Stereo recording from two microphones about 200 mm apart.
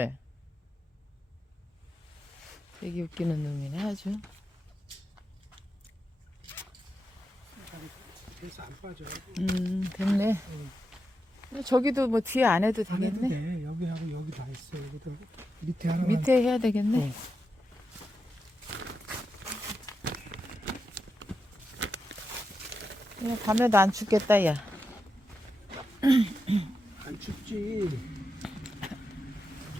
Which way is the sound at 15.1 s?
55° right (ahead or behind).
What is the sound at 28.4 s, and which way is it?
Horse, centre (ahead or behind).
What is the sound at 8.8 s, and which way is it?
Speech, 45° right (ahead or behind).